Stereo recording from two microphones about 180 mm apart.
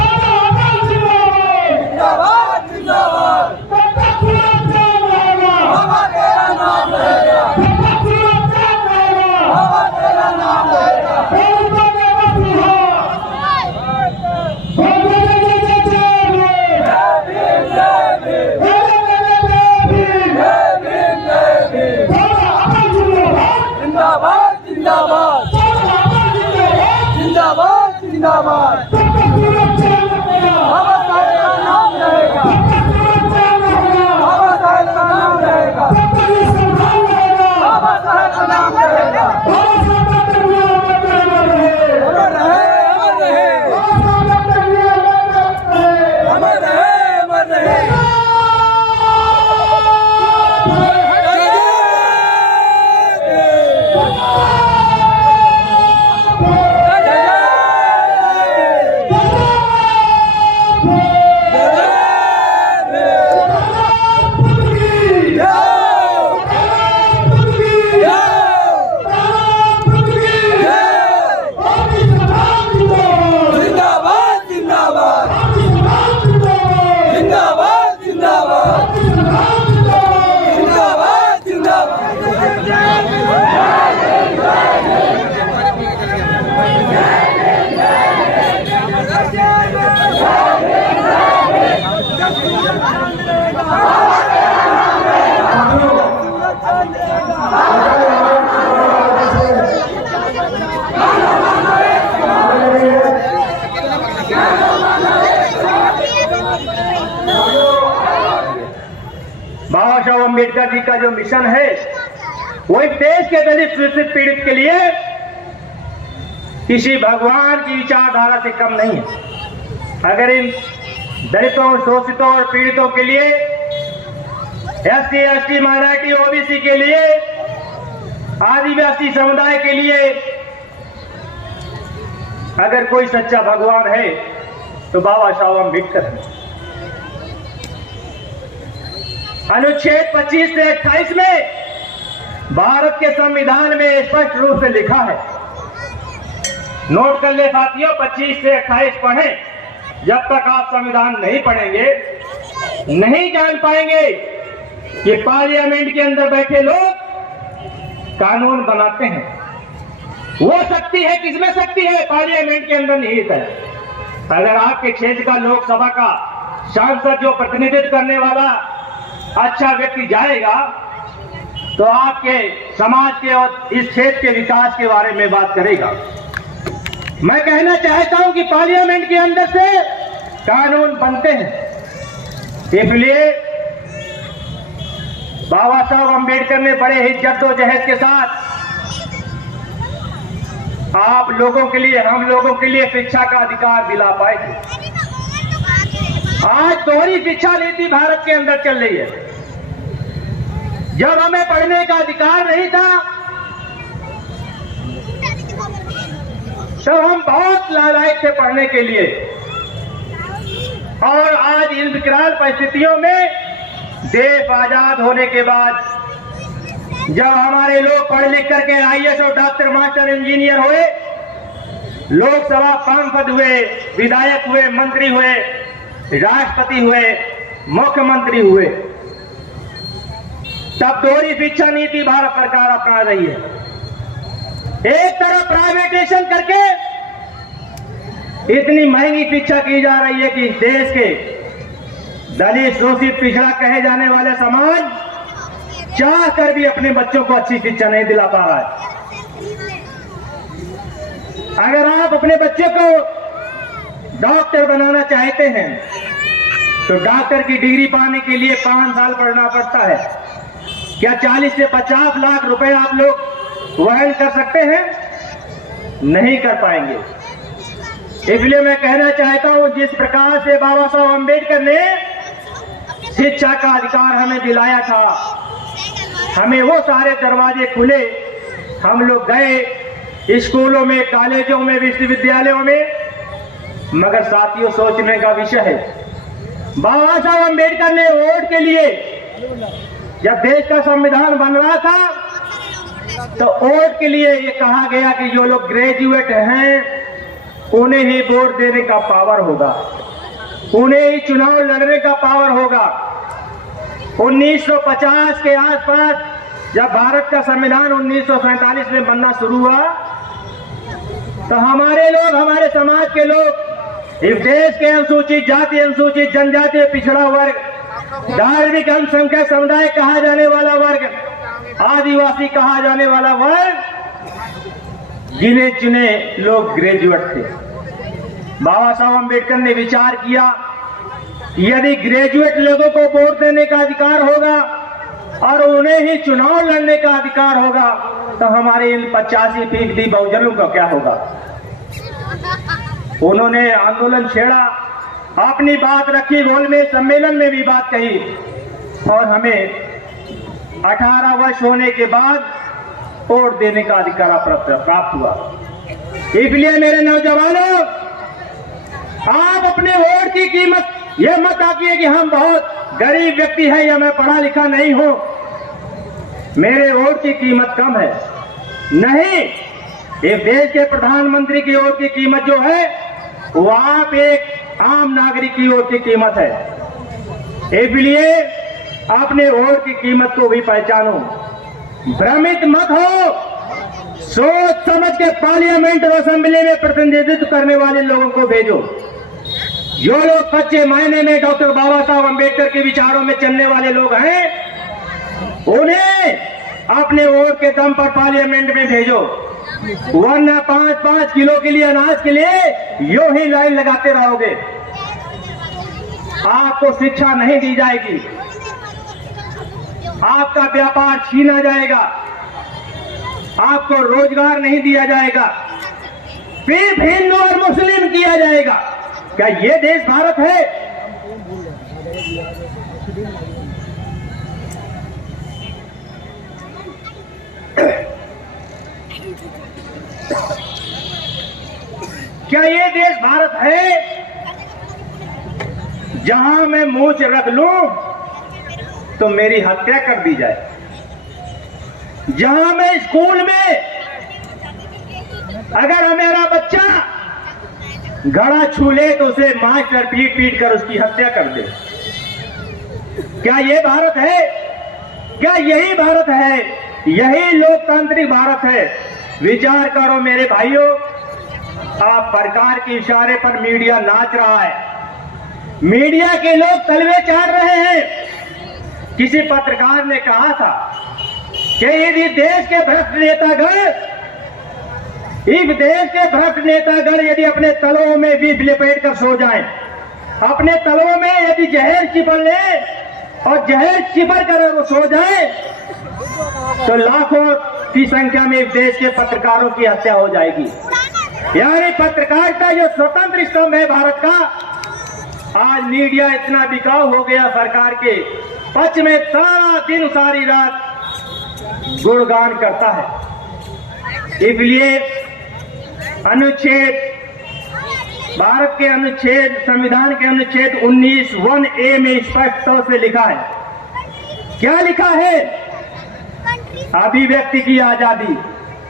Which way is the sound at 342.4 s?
20° right (ahead or behind).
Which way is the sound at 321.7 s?
50° right (ahead or behind).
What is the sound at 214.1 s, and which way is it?
A man's voice, 50° right (ahead or behind).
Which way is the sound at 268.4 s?
50° right (ahead or behind).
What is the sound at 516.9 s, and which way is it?
A man's voice, 50° right (ahead or behind).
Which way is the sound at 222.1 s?
45° right (ahead or behind).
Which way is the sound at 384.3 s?
50° right (ahead or behind).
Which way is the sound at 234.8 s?
45° right (ahead or behind).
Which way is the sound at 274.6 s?
40° right (ahead or behind).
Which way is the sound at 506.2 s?
50° right (ahead or behind).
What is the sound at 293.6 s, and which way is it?
A man's voice, 45° right (ahead or behind).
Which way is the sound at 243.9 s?
45° right (ahead or behind).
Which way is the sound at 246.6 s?
50° right (ahead or behind).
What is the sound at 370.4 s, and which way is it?
A man's voice, 50° right (ahead or behind).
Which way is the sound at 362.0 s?
50° right (ahead or behind).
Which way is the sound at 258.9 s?
60° right (ahead or behind).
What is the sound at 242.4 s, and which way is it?
A man's voice, 45° right (ahead or behind).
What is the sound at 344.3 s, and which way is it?
A man's voice, 50° right (ahead or behind).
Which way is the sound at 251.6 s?
50° right (ahead or behind).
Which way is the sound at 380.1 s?
55° right (ahead or behind).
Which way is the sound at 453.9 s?
50° right (ahead or behind).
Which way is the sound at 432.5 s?
50° right (ahead or behind).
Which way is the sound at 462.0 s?
45° right (ahead or behind).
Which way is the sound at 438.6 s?
35° right (ahead or behind).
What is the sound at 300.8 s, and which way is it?
A man's voice, 50° right (ahead or behind).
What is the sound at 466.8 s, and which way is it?
A man's voice, 50° right (ahead or behind).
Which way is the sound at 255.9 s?
35° right (ahead or behind).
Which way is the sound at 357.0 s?
45° right (ahead or behind).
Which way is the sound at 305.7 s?
45° right (ahead or behind).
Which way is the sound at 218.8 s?
50° right (ahead or behind).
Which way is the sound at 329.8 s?
50° right (ahead or behind).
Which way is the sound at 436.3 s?
50° right (ahead or behind).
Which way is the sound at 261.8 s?
50° right (ahead or behind).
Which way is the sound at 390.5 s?
50° right (ahead or behind).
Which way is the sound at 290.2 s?
50° right (ahead or behind).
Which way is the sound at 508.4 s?
50° right (ahead or behind).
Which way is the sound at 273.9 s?
55° right (ahead or behind).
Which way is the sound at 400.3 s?
45° right (ahead or behind).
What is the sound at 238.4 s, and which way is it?
A man's voice, 50° right (ahead or behind).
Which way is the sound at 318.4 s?
45° right (ahead or behind).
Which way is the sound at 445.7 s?
45° right (ahead or behind).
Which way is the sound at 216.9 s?
40° right (ahead or behind).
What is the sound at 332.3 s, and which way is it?
A man's voice, 45° right (ahead or behind).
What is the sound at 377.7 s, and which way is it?
A man's voice, 50° right (ahead or behind).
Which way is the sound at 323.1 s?
45° right (ahead or behind).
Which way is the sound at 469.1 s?
55° right (ahead or behind).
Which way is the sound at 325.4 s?
50° right (ahead or behind).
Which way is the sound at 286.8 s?
45° right (ahead or behind).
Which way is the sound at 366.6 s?
50° right (ahead or behind).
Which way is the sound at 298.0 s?
45° right (ahead or behind).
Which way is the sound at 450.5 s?
45° right (ahead or behind).